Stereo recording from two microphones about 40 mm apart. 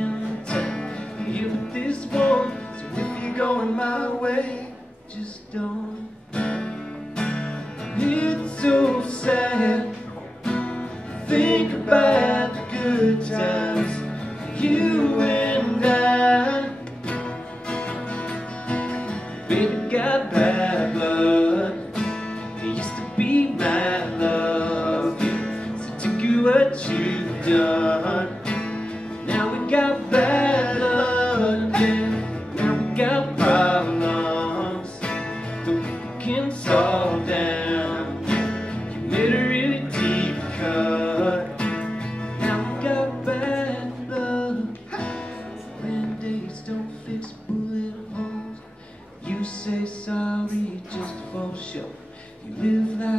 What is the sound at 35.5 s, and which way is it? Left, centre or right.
Music, left.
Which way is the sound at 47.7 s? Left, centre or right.
Left.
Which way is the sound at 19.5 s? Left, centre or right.
Left.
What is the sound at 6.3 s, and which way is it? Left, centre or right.
Music, left.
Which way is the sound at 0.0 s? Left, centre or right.
Left.